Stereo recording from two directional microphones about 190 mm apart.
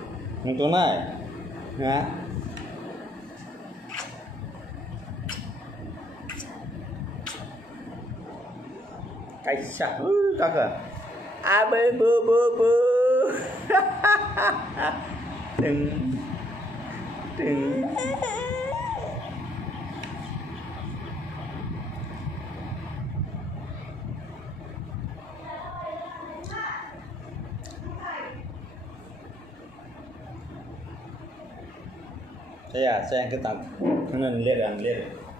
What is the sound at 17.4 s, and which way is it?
Speech, 15° right (ahead or behind).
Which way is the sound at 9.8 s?
15° right (ahead or behind).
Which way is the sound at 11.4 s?
15° right (ahead or behind).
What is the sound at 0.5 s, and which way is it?
Speech, 20° right (ahead or behind).